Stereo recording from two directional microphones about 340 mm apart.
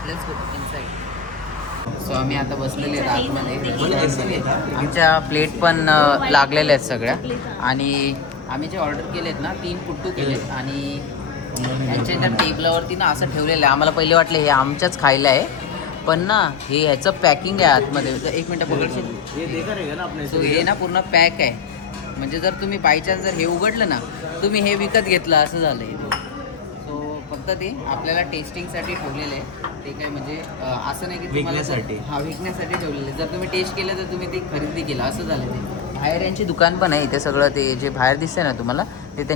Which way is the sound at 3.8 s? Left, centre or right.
Centre.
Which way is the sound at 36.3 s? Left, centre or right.
Centre.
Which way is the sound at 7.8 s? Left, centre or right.
Left.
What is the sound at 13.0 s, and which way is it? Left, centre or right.
A man's voice, left.